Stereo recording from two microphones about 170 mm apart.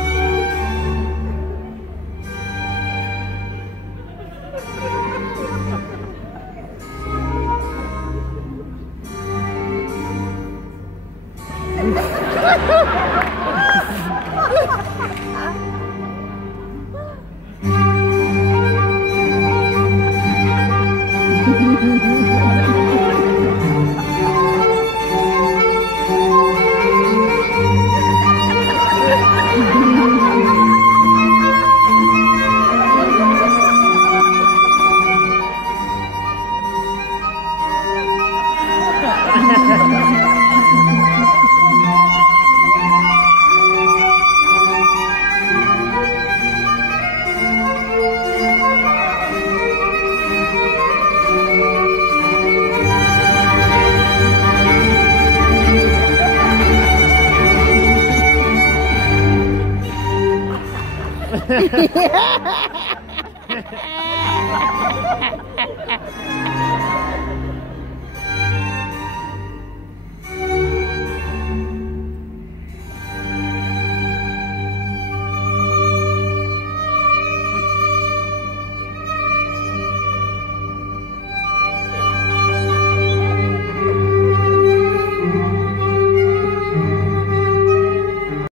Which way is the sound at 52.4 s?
20° right (ahead or behind).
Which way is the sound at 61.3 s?
15° right (ahead or behind).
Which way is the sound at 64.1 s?
20° right (ahead or behind).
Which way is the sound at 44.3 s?
20° right (ahead or behind).